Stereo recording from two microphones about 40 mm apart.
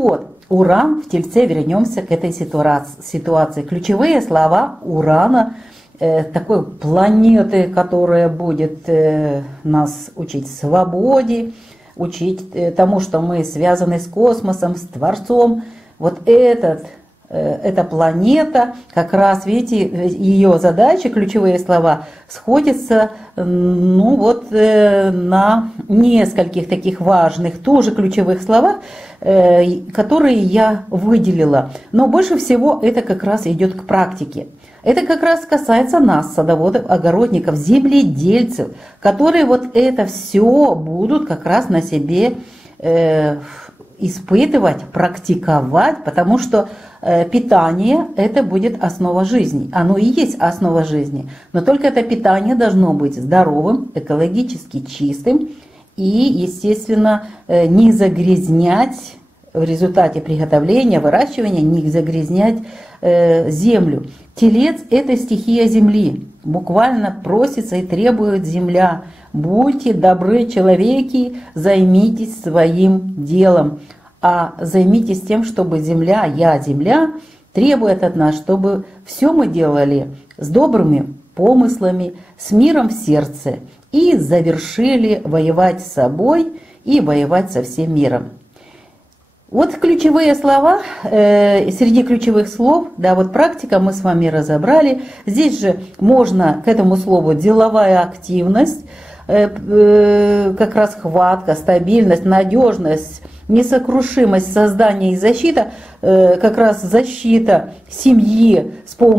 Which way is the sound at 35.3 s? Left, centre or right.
Centre.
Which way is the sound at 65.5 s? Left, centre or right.
Centre.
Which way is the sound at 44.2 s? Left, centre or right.
Centre.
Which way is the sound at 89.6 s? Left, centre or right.
Centre.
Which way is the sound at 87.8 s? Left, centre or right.
Centre.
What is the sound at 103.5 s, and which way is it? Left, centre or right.
A woman's voice, right.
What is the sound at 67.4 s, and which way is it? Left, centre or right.
A woman's voice, centre.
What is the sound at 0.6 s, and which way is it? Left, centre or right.
A woman's voice, centre.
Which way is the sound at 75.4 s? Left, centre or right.
Centre.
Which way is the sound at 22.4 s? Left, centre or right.
Centre.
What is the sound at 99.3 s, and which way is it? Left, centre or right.
Speech, centre.